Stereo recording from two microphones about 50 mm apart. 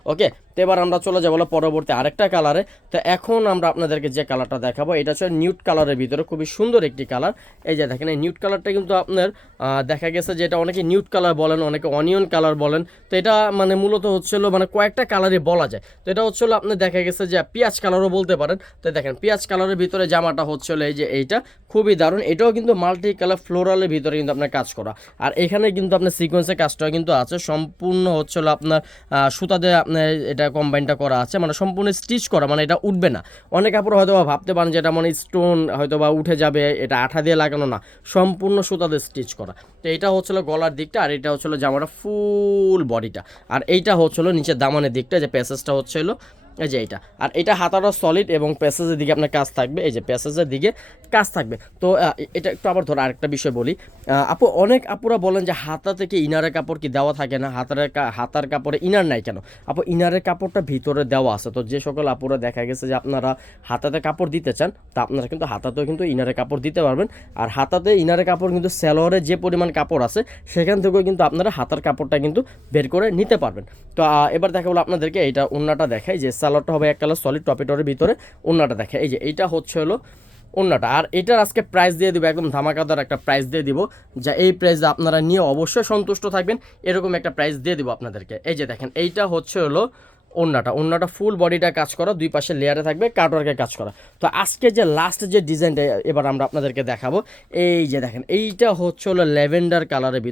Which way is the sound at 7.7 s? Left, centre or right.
Left.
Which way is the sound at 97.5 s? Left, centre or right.
Left.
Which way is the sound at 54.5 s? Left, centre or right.
Left.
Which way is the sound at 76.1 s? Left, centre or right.
Left.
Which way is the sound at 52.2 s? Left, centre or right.
Centre.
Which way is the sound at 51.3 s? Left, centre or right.
Left.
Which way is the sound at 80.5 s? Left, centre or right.
Left.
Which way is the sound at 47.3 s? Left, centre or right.
Centre.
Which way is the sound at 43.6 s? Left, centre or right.
Centre.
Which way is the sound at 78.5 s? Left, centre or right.
Left.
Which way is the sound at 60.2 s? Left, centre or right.
Left.